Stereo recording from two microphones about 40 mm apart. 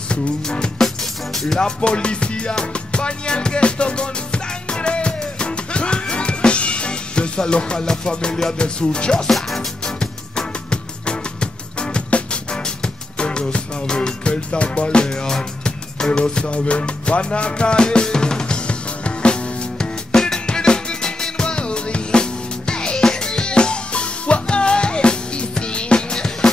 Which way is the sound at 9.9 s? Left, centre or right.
Left.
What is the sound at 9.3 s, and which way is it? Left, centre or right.
Music, centre.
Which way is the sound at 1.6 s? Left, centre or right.
Left.